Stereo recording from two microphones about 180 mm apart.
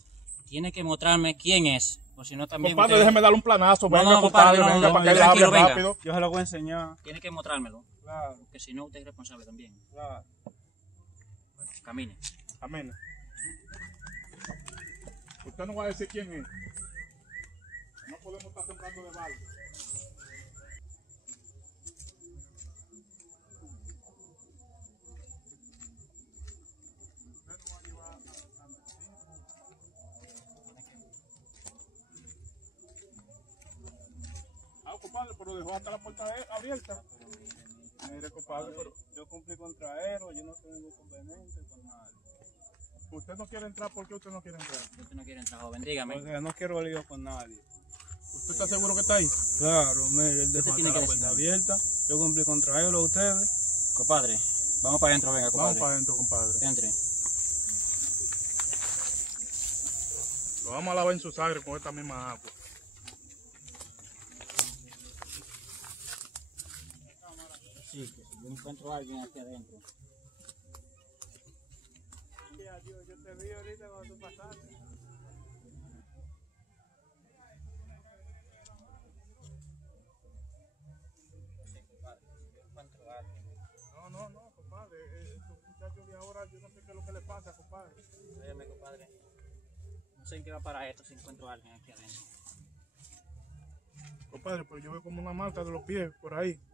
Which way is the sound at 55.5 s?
25° left (ahead or behind).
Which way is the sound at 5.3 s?
Centre (ahead or behind).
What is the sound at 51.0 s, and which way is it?
Speech, 5° left (ahead or behind).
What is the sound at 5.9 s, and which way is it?
Speech, 10° left (ahead or behind).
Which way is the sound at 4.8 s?
20° right (ahead or behind).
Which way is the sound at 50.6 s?
15° right (ahead or behind).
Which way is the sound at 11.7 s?
Centre (ahead or behind).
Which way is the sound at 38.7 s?
10° left (ahead or behind).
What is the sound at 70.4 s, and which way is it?
Music, 25° right (ahead or behind).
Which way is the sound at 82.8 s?
15° right (ahead or behind).